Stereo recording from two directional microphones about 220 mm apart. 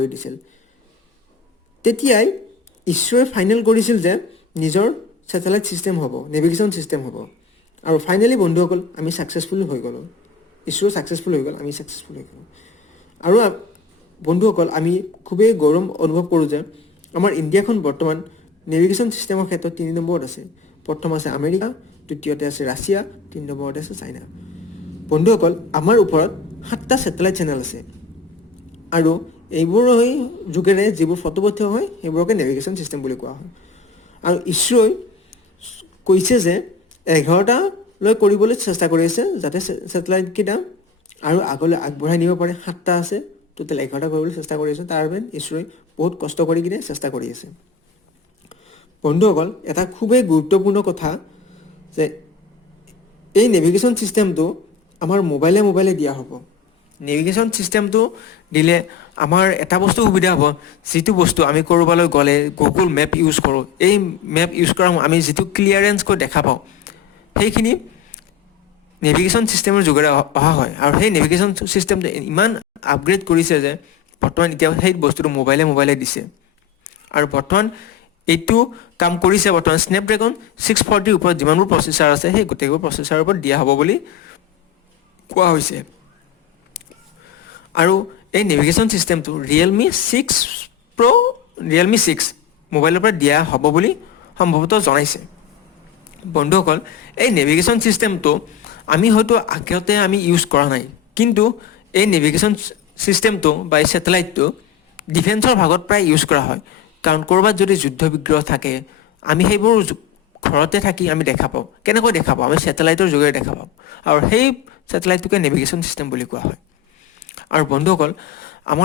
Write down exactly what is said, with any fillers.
দিছিল। তেতিয়াই ইছৰোৱে ফাইনেল কৰিছিল যে নিজৰ ছেটেলাইট ছিষ্টেম হ'ব, নেভিগেশ্যন ছিষ্টেম হ'ব। আৰু ফাইনেলি বন্ধুসকল আমি ছাকচেছফুল হৈ গ'লোঁ, ইছৰো ছাকচেছফুল হৈ গ'ল, আমি ছাকচেছফুল হৈ গ'লোঁ। আৰু বন্ধুসকল আমি খুবেই গৌৰৱ অনুভৱ কৰোঁ যে আমাৰ ইণ্ডিয়াখন বৰ্তমান নেভিগেশ্যন ছিষ্টেমৰ ক্ষেত্ৰত তিনি নম্বৰত আছে। প্ৰথম আছে আমেৰিকা, দ্বিতীয়তে আছে ৰাছিয়া, তিনি নম্বৰতে আছে চাইনা। বন্ধুসকল আমাৰ ওপৰত সাতটা ছেটেলাইট চেনেল আছে আৰু এইবোৰৰ যোগেৰে যিবোৰ ফটো পঠিওৱা হয় সেইবোৰকে নেভিগেশ্যন ছিষ্টেম বুলি কোৱা হয়। আৰু ইছৰোই কৈছে যে এঘাৰটালৈ কৰিবলৈ চেষ্টা কৰি আছে যাতে ছেটেলাইটকেইটা আৰু আগলৈ আগবঢ়াই নিব পাৰে। সাতটা আছে, টোটেল এঘাৰটা কৰিবলৈ চেষ্টা কৰি আছে। তাৰ বাবে ইছৰোই বহুত কষ্ট কৰি কিনে চেষ্টা কৰি আছে। বন্ধুসকল এটা খুবেই গুৰুত্বপূৰ্ণ কথা যে এই নেভিগেশ্যন ছিষ্টেমটো আমাৰ মোবাইলে মোবাইলে দিয়া হ'ব। নেভিগেশ্যন ছিষ্টেমটো দিলে আমাৰ এটা বস্তু সুবিধা হ'ব, যিটো বস্তু আমি ক'ৰবালৈ গ'লে গুগল মেপ ইউজ কৰোঁ, এই মেপ ইউজ কৰা আমি যিটো ক্লিয়াৰেঞ্চকৈ দেখা পাওঁ সেইখিনি নেভিগেশ্যন ছিষ্টেমৰ যোগেৰে অহা হয়। আৰু সেই নেভিগেশ্যন ছিষ্টেমটো ইমান আপগ্ৰেড কৰিছে যে বৰ্তমান এতিয়া সেই বস্তুটো মোবাইলে মোবাইলে দিছে। আৰু বৰ্তমান এইটো কাম কৰিছে বৰ্তমান স্নেপড্ৰেগন ছিক্স ফৰ্টিৰ ওপৰত যিমানবোৰ প্ৰচেছাৰ আছে সেই গোটেইবোৰ প্ৰচেছাৰৰ ওপৰত দিয়া হ'ব বুলি কোৱা হৈছে। আৰু এই নেভিগেশ্যন ছিষ্টেমটো Realme six pro Realme six মোবাইলৰ পৰা দিয়া হ'ব বুলি সম্ভৱতঃ জনাইছে। বন্ধুসকল এই নেভিগেশ্যন ছিষ্টেমটো আমি হয়তো আগতে আমি ইউজ কৰা নাই, কিন্তু এই নেভিগেশ্যন ছিষ্টেমটো বা এই ছেটেলাইটটো ডিফেন্সৰ ভাগত প্ৰায় ইউজ কৰা হয়। কাৰণ ক'ৰবাত যদি যুদ্ধ বিগ্ৰহ থাকে আমি সেইবোৰ ঘৰতে থাকি আমি দেখা পাওঁ। কেনেকৈ দেখা পাওঁ? আমি ছেটেলাইটৰ যোগেৰে দেখা পাওঁ, আৰু সেই ছেটেলাইটটোকে নেভিগেশ্যন ছিষ্টেম বুলি কোৱা হয়। আৰু বন্ধুসকল আমাৰ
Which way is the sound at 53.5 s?
30° left (ahead or behind).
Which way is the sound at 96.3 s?
40° left (ahead or behind).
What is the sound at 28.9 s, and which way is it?
A woman's voice, 30° left (ahead or behind).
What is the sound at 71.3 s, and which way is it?
Speech, 45° left (ahead or behind).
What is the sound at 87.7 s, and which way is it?
Speech, 45° left (ahead or behind).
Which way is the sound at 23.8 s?
35° left (ahead or behind).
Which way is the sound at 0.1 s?
35° left (ahead or behind).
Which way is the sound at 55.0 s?
30° left (ahead or behind).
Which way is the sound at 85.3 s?
50° left (ahead or behind).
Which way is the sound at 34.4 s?
30° left (ahead or behind).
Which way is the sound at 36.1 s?
35° left (ahead or behind).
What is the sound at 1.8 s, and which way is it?
Speech, 35° left (ahead or behind).